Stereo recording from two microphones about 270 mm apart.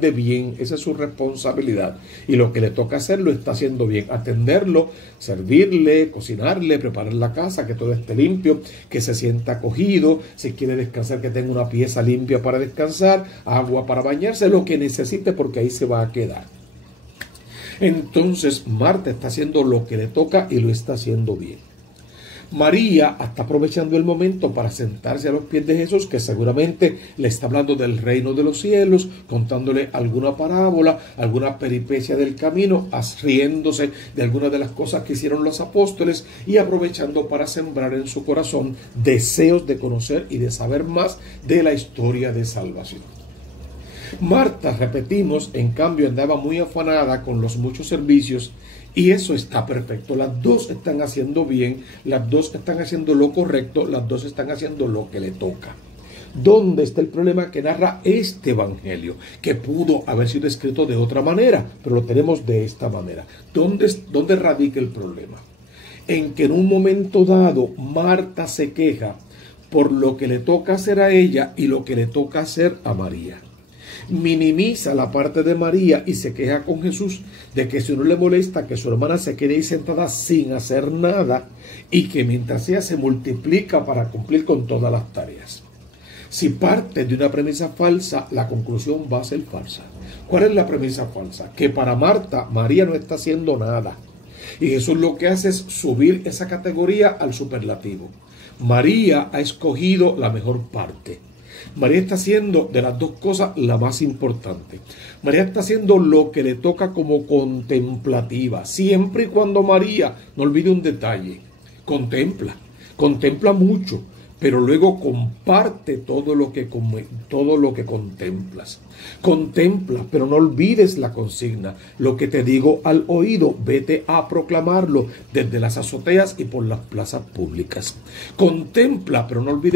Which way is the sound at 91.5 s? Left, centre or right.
Left.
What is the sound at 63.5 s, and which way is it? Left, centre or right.
Speech, left.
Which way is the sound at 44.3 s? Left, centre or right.
Left.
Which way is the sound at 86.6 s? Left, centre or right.
Left.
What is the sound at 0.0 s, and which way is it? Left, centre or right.
Speech, left.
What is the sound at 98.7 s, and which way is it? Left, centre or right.
Speech, left.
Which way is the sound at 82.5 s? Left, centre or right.
Left.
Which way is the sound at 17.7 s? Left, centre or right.
Left.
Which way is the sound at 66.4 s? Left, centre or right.
Left.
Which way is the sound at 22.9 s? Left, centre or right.
Left.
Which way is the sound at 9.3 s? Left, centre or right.
Left.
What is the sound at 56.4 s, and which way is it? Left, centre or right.
Speech, centre.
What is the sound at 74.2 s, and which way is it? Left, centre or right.
Speech, left.